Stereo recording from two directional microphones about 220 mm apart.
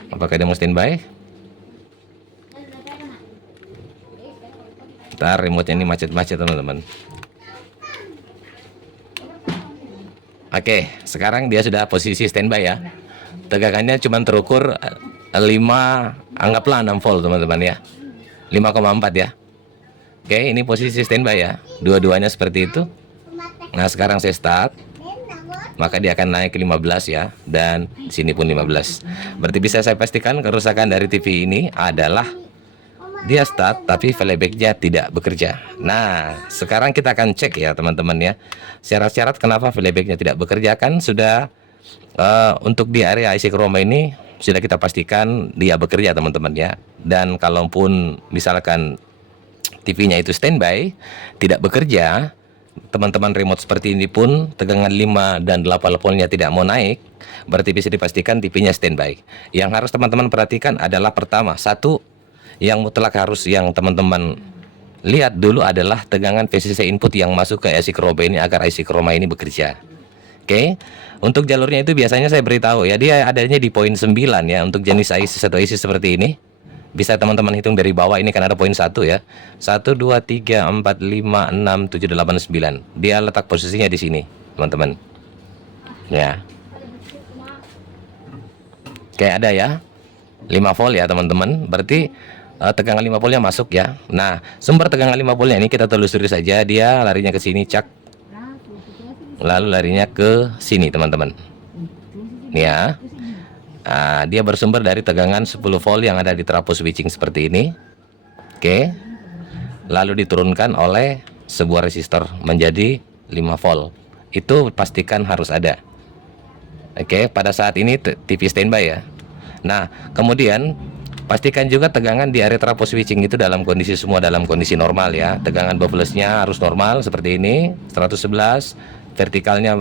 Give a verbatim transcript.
Apakah dia mau standby? Ntar remote ini macet-macet teman-teman. Oke, sekarang dia sudah posisi standby ya. Tegangannya cuma terukur lima, anggaplah enam volt teman-teman ya, lima koma empat ya. Oke, ini posisi standby ya, dua-duanya seperti itu. Nah sekarang saya start, maka dia akan naik ke lima belas ya, dan sini pun lima belas. Berarti bisa saya pastikan kerusakan dari T V ini adalah dia start tapi playbacknya tidak bekerja. Nah sekarang kita akan cek ya teman-teman ya, syarat-syarat kenapa playbacknya tidak bekerja. Kan sudah uh, untuk di area I C Chroma ini sudah kita pastikan dia bekerja teman-teman ya. Dan kalaupun misalkan T V-nya itu standby tidak bekerja, teman-teman remote seperti ini pun tegangan lima dan delapan voltnya tidak mau naik, berarti bisa dipastikan T V-nya standby. Yang harus teman-teman perhatikan adalah pertama, satu yang mutlak harus yang teman-teman lihat dulu adalah tegangan V C C input yang masuk ke I C Chroma ini agar I C Chroma ini bekerja. Oke, untuk jalurnya itu biasanya saya beritahu ya, dia adanya di poin sembilan ya. Untuk jenis I C satu I C seperti ini bisa teman-teman hitung dari bawah ini kan ada poin satu ya. satu, dua, tiga, empat, lima, enam, tujuh, delapan, sembilan. Dia letak posisinya di sini, teman-teman. Ya. Oke, ada ya. lima volt ya, teman-teman. Berarti uh, tegangan lima voltnya masuk ya. Nah, sumber tegangan lima voltnya ini kita telusuri saja. Dia larinya ke sini, cak. Lalu larinya ke sini, teman-teman. Ya. Nah, dia bersumber dari tegangan sepuluh volt yang ada di trafo switching seperti ini. Oke. Lalu diturunkan oleh sebuah resistor menjadi lima volt. Itu pastikan harus ada. Oke, pada saat ini T V standby ya. Nah, kemudian pastikan juga tegangan di area trafo switching itu dalam kondisi semua dalam kondisi normal ya. Tegangan bubblesnya harus normal seperti ini, seratus sebelas, vertikalnya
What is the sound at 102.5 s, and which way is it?
A man's voice, 50° right (ahead or behind).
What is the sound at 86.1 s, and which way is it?
Speech, 50° right (ahead or behind).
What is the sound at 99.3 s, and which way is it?
A man's voice, 50° right (ahead or behind).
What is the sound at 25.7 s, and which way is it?
Speech, 50° right (ahead or behind).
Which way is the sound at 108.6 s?
50° right (ahead or behind).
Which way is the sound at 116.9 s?
40° right (ahead or behind).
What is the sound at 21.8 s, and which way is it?
Speech, 50° right (ahead or behind).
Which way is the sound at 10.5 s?
50° right (ahead or behind).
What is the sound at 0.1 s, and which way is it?
A man's voice, 50° right (ahead or behind).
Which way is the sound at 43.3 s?
50° right (ahead or behind).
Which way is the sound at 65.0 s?
50° right (ahead or behind).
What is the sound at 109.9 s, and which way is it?
Speech, 50° right (ahead or behind).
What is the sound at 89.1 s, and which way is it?
A man's voice, 50° right (ahead or behind).